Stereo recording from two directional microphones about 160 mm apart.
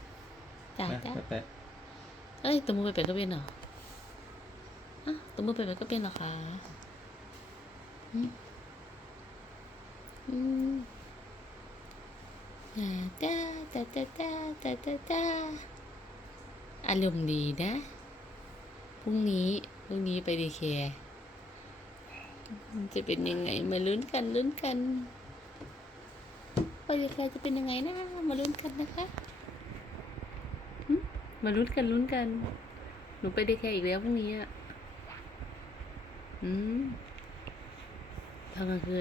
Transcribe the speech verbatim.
จ้าจ้าแปะเอ้ยตัวมือแปะก็เป็นเหรออ่ะตัวมือแปะก็เป็นเหรอคะอืมอืมจ้าจ้าจ้าจ้าจ้าจ้าจ้าอารมณ์ดีนะพรุ่งนี้พรุ่งนี้ไปดีแคร์จะเป็นยังไงมาลุ้นกันลุ้นกันไปดีแคร์จะเป็นยังไงนะมาลุ้นกันนะคะมาลุ้นกันลุ้นกันหนูไปดีแคร์อีกแล้วพรุ่งนี้อ่ะอืมตอนกลางคืน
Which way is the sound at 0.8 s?
40° left (ahead or behind).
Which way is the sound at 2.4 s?
40° left (ahead or behind).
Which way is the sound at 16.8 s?
45° left (ahead or behind).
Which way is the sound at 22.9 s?
45° left (ahead or behind).